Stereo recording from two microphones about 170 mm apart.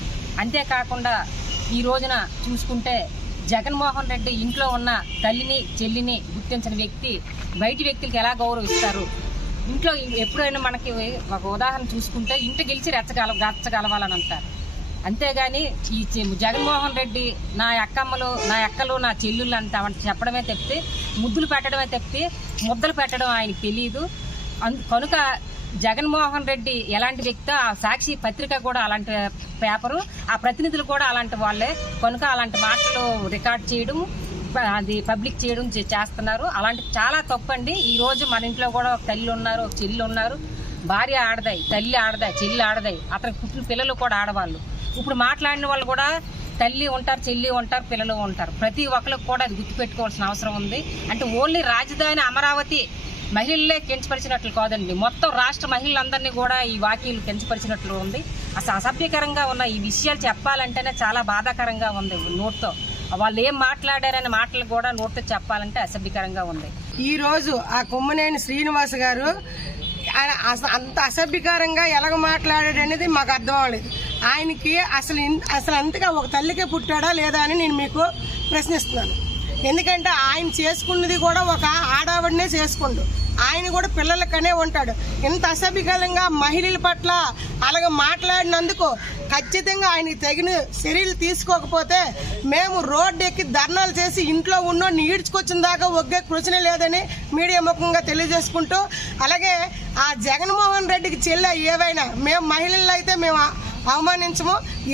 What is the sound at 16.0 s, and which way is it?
Speech, 10° left (ahead or behind).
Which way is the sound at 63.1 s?
10° right (ahead or behind).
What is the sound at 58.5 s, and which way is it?
Speech, 5° left (ahead or behind).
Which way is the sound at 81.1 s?
Centre (ahead or behind).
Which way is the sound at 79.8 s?
10° right (ahead or behind).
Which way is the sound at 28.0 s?
10° right (ahead or behind).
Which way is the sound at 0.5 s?
5° right (ahead or behind).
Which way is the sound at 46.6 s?
15° left (ahead or behind).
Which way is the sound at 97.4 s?
15° right (ahead or behind).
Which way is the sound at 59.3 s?
10° right (ahead or behind).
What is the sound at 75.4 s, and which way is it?
Speech, 5° right (ahead or behind).